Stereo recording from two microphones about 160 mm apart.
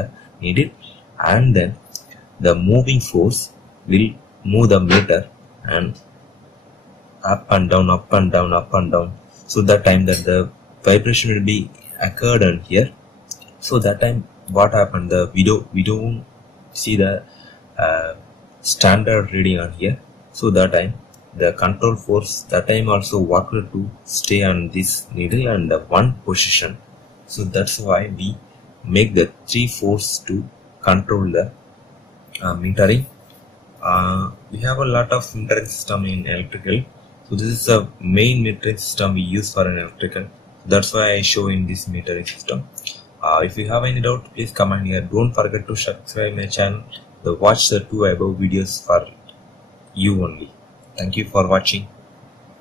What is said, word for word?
needle, and then the moving force will move the meter and up and down, up and down, up and down. So that time that the vibration will be occurred on here. So that time what happened, the we don't we don't see the uh, standard reading on here. So that time the control force that time also worked to stay on this needle and the one position. So that's why we make the three force to control the uh, metering. Uh, we have a lot of metering system in electrical. So this is a main metering system we use for an electrical. That's why I show in this metering system. Uh, if you have any doubt, please comment here. Don't forget to subscribe my channel. The watch the two above videos for you only. Thank you for watching.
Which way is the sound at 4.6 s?
40° left (ahead or behind).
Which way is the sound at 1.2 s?
45° left (ahead or behind).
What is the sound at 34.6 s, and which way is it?
Speech, 25° left (ahead or behind).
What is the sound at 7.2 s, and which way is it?
A man's voice, 40° left (ahead or behind).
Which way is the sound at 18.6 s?
40° left (ahead or behind).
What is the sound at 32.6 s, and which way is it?
Speech, 30° left (ahead or behind).